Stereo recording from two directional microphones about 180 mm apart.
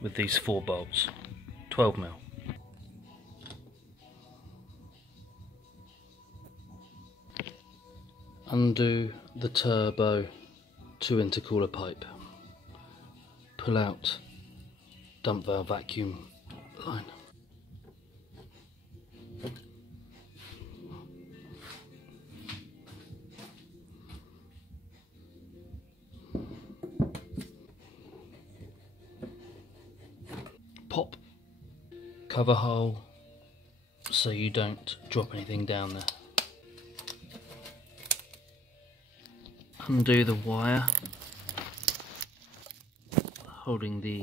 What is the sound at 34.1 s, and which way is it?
Speech, 30° left (ahead or behind).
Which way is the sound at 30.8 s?
35° left (ahead or behind).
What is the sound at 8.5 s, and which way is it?
Speech, 20° left (ahead or behind).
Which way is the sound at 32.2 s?
25° left (ahead or behind).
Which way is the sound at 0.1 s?
15° right (ahead or behind).